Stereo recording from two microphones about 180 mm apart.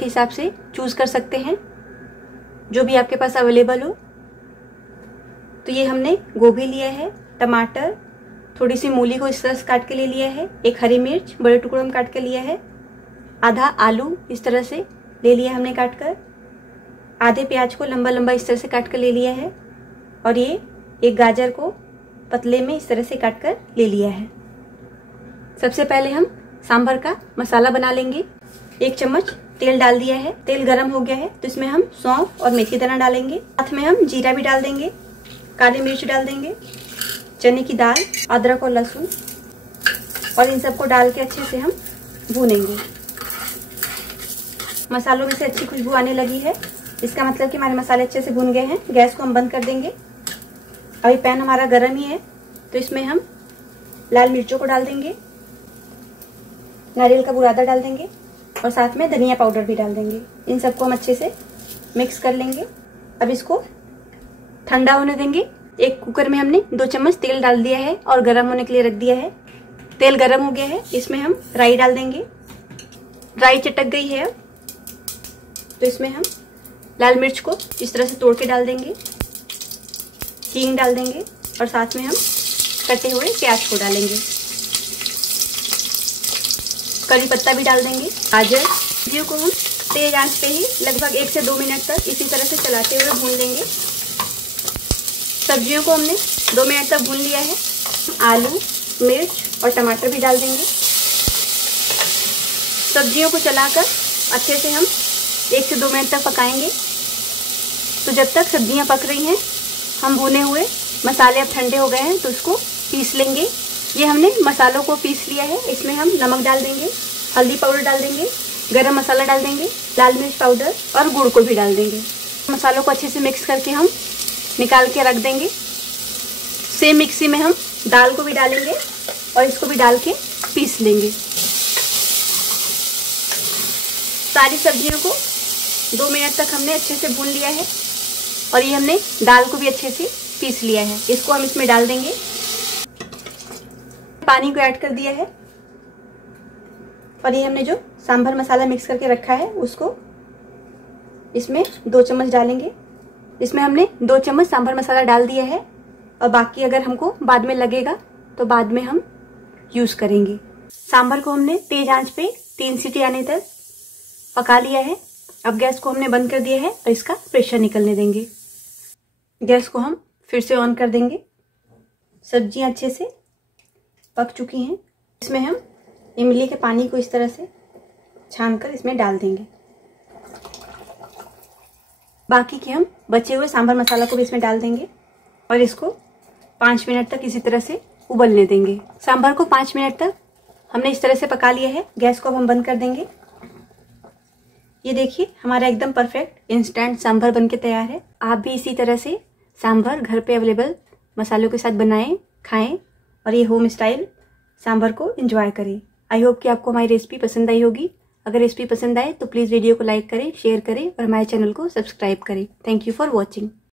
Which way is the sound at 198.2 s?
10° left (ahead or behind).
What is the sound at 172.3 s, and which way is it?
Speech, 10° right (ahead or behind).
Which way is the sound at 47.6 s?
15° right (ahead or behind).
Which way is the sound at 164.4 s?
10° left (ahead or behind).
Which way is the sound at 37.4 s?
Centre (ahead or behind).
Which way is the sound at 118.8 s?
10° right (ahead or behind).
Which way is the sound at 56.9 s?
25° right (ahead or behind).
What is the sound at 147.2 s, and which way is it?
A woman's voice, 20° right (ahead or behind).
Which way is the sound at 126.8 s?
Centre (ahead or behind).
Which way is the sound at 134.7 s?
5° left (ahead or behind).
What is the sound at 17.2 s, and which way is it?
A woman's voice, centre (ahead or behind).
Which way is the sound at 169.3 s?
10° right (ahead or behind).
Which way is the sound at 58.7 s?
20° right (ahead or behind).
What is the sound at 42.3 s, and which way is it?
Speech, 20° right (ahead or behind).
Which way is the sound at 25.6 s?
5° right (ahead or behind).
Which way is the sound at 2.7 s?
Centre (ahead or behind).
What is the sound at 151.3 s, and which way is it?
A woman's voice, 20° right (ahead or behind).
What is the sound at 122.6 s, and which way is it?
Frying, centre (ahead or behind).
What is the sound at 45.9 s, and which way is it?
Stir, 15° right (ahead or behind).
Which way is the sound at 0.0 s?
Centre (ahead or behind).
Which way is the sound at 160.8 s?
15° left (ahead or behind).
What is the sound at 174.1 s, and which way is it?
A woman's voice, 15° right (ahead or behind).